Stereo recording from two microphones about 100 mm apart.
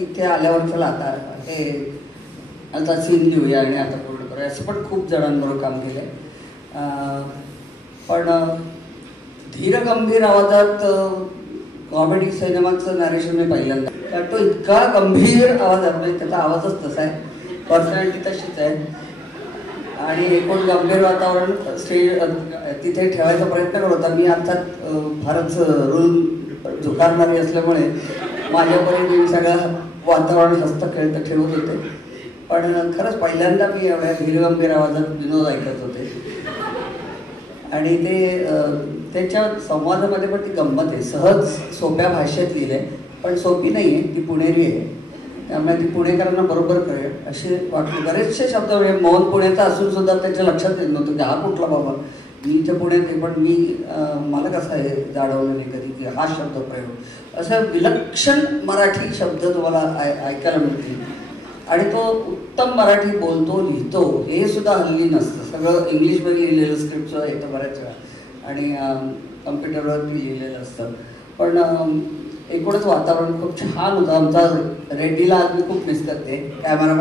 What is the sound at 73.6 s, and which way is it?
A man's voice, 40° left (ahead or behind).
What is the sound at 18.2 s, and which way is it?
A man's voice, 40° left (ahead or behind).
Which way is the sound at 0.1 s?
40° left (ahead or behind).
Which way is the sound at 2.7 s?
40° left (ahead or behind).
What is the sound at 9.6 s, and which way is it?
A man's voice, 40° left (ahead or behind).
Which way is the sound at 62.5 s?
40° left (ahead or behind).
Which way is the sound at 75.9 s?
40° left (ahead or behind).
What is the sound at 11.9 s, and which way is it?
A man's voice, 40° left (ahead or behind).